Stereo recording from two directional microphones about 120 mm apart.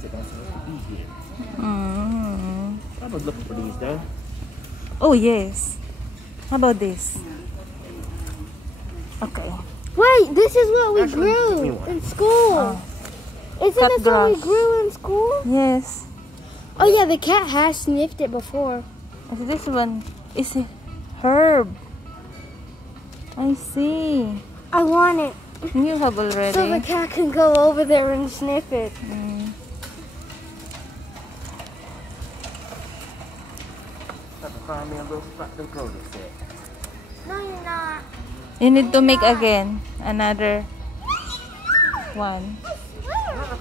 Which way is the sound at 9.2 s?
30° left (ahead or behind).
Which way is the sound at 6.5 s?
65° left (ahead or behind).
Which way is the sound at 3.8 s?
80° left.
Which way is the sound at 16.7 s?
40° left (ahead or behind).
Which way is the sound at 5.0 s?
60° left (ahead or behind).